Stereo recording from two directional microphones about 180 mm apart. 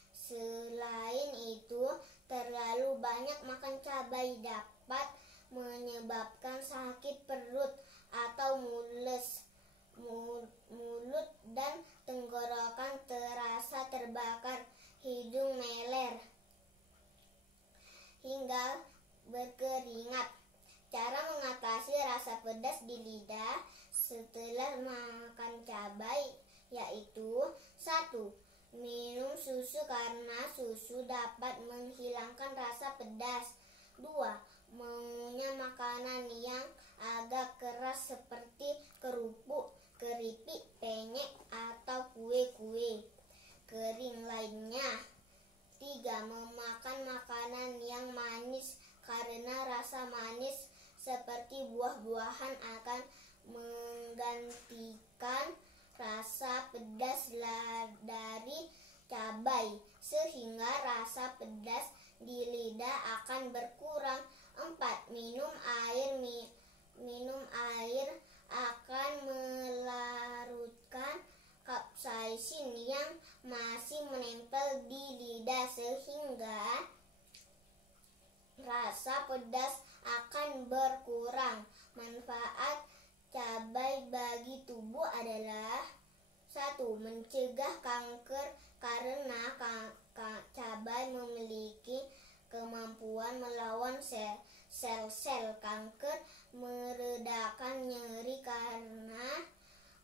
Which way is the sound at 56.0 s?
25° right (ahead or behind).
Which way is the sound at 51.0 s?
30° right (ahead or behind).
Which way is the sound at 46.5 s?
30° right (ahead or behind).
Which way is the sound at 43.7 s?
25° right (ahead or behind).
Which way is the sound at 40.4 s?
30° right (ahead or behind).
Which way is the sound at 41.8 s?
30° right (ahead or behind).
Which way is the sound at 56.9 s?
25° right (ahead or behind).